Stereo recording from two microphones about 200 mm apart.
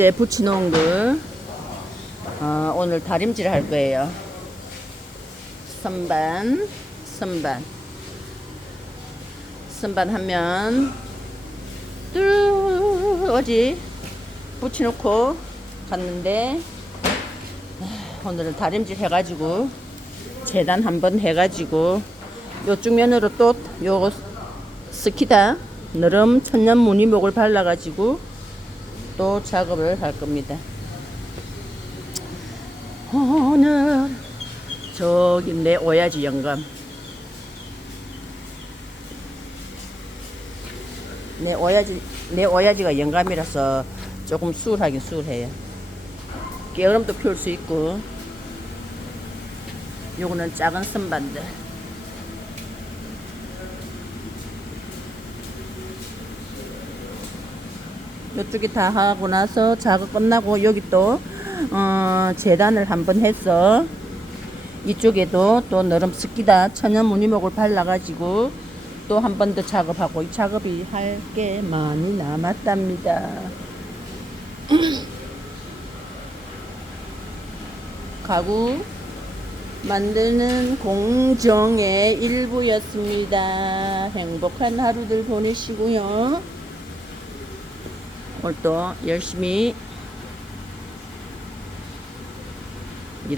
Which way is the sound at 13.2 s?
Centre (ahead or behind).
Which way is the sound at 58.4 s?
15° right (ahead or behind).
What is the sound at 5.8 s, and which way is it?
Speech, 5° right (ahead or behind).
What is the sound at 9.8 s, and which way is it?
Speech, centre (ahead or behind).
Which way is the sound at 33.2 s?
Centre (ahead or behind).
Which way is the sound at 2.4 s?
10° left (ahead or behind).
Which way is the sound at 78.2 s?
15° right (ahead or behind).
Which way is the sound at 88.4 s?
15° right (ahead or behind).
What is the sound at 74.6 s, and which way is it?
Speech, 25° right (ahead or behind).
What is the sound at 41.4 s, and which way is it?
Speech, 15° right (ahead or behind).